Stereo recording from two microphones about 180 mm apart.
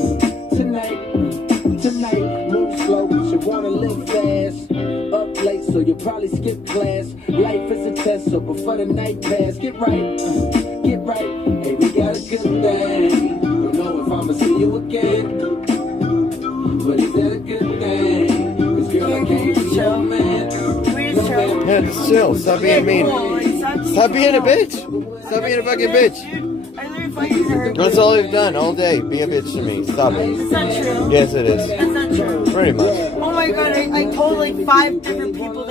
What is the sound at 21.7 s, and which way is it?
Speech, 40° left (ahead or behind).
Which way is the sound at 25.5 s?
45° left (ahead or behind).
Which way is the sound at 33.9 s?
20° left (ahead or behind).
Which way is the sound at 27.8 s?
25° left (ahead or behind).